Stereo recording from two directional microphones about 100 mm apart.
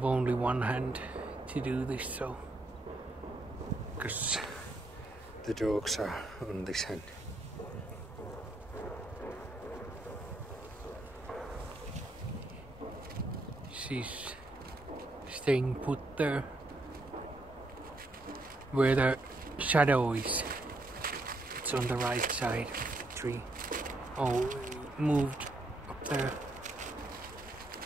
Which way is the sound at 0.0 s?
15° right (ahead or behind).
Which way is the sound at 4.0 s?
15° right (ahead or behind).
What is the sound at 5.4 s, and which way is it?
Speech, centre (ahead or behind).